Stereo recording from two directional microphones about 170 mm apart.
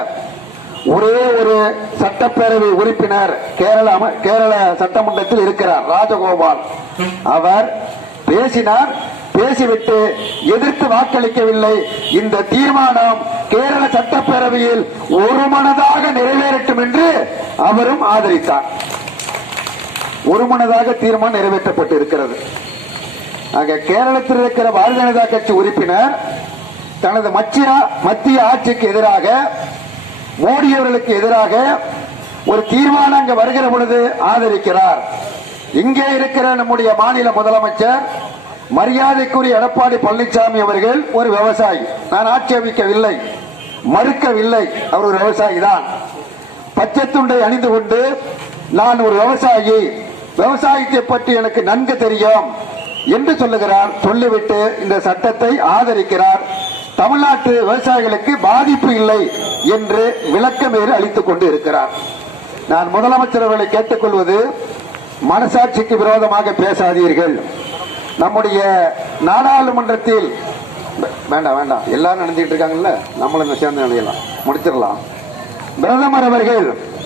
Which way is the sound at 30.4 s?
20° right (ahead or behind).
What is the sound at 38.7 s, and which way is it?
A man's voice, 20° right (ahead or behind).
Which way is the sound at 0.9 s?
25° right (ahead or behind).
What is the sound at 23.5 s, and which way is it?
A man's voice, 20° right (ahead or behind).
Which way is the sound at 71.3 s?
20° right (ahead or behind).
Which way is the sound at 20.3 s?
20° right (ahead or behind).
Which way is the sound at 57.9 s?
20° right (ahead or behind).